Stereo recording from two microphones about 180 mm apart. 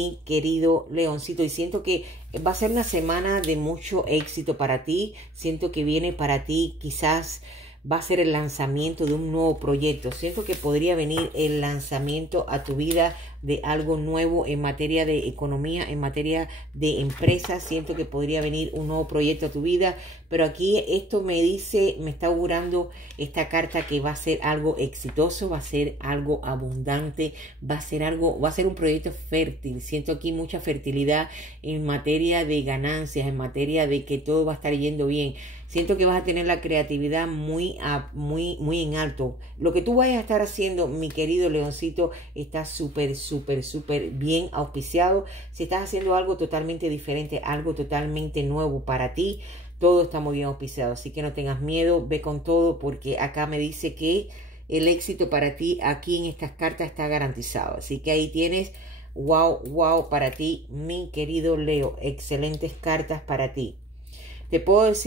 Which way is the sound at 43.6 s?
35° right (ahead or behind).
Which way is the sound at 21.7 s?
35° right (ahead or behind).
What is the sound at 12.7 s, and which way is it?
Speech, 45° right (ahead or behind).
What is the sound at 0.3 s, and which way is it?
Speech, 35° right (ahead or behind).